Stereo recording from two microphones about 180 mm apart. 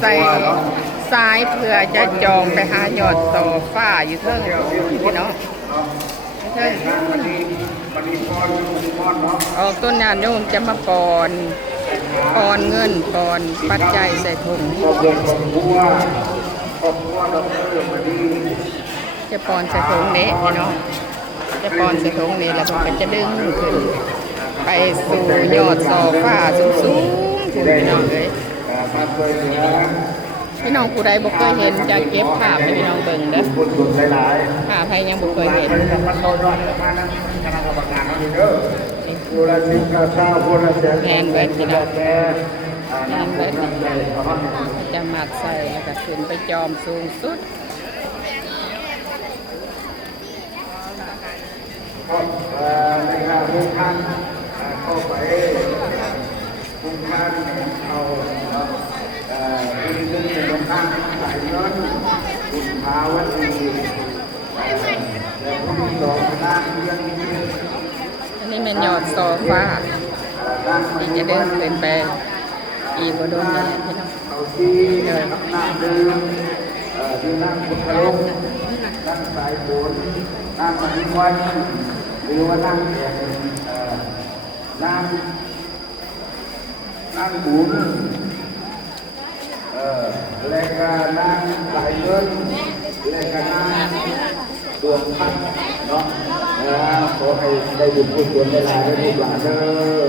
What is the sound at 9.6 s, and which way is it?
Speech, 15° right (ahead or behind).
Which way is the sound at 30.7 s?
20° right (ahead or behind).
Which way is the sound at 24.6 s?
20° right (ahead or behind).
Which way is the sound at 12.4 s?
15° right (ahead or behind).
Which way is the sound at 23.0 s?
15° right (ahead or behind).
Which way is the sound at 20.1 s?
15° right (ahead or behind).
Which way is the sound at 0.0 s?
15° right (ahead or behind).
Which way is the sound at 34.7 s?
35° right (ahead or behind).